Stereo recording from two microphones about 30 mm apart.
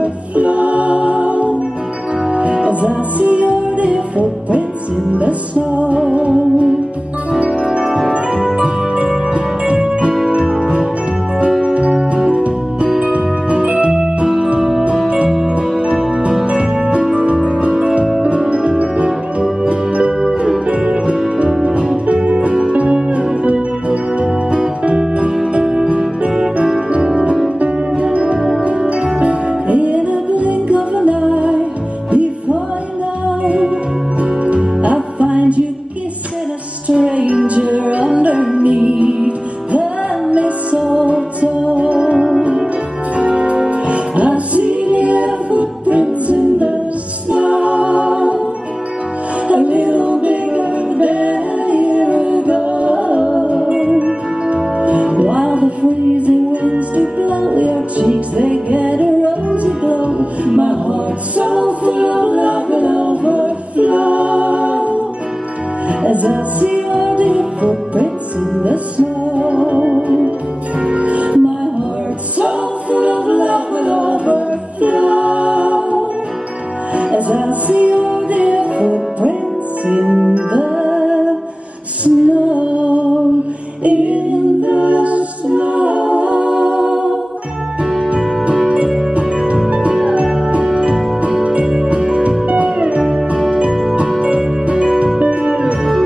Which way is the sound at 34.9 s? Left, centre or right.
Right.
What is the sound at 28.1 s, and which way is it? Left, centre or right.
Music, right.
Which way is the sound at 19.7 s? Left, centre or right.
Right.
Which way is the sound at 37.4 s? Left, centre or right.
Right.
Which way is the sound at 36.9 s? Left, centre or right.
Right.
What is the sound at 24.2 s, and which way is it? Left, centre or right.
Music, right.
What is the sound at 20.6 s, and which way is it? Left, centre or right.
Music, right.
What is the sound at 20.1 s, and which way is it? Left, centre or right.
Music, right.